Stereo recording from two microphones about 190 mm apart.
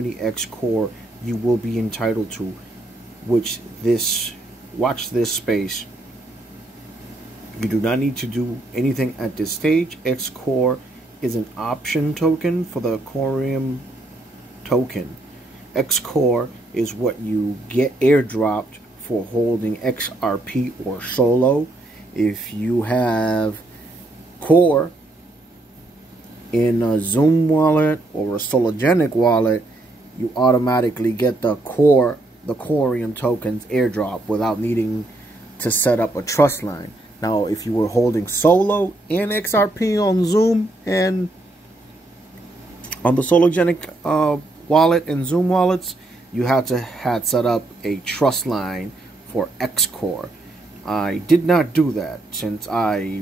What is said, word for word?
X core you will be entitled to, which this watch this space. You do not need to do anything at this stage. X core is an option token for the Corium token. X core is what you get airdropped for holding X R P or solo. If you have core in a Zoom wallet or a Sologenic wallet, you automatically get the core, the Corium tokens airdrop without needing to set up a trust line. Now, if you were holding Solo and X R P on Zoom and on the Sologenic uh, wallet and Zoom wallets, you had to had set up a trust line for X core. I did not do that since I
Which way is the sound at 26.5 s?
5° left (ahead or behind).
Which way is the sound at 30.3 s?
25° left (ahead or behind).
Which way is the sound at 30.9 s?
10° left (ahead or behind).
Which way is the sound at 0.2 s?
5° left (ahead or behind).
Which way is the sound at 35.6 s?
10° left (ahead or behind).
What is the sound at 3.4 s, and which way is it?
Speech, centre (ahead or behind).